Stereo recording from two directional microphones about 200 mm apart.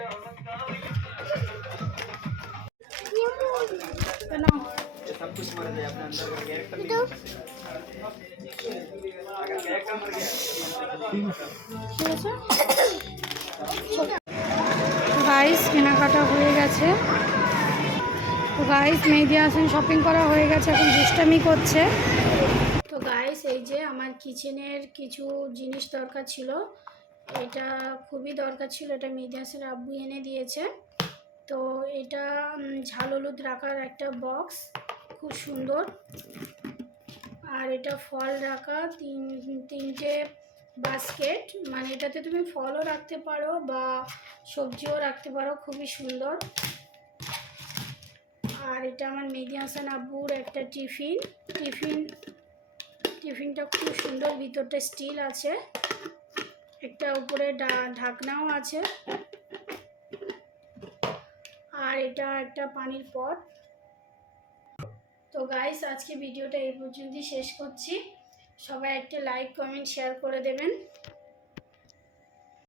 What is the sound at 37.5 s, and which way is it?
A woman's voice, 45° right (ahead or behind).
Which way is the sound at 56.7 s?
50° right (ahead or behind).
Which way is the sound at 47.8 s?
10° right (ahead or behind).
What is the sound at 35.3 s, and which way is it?
A woman's voice, 55° right (ahead or behind).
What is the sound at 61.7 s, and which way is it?
Speech, 50° right (ahead or behind).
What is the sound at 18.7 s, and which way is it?
Speech, 5° right (ahead or behind).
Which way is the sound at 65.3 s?
45° right (ahead or behind).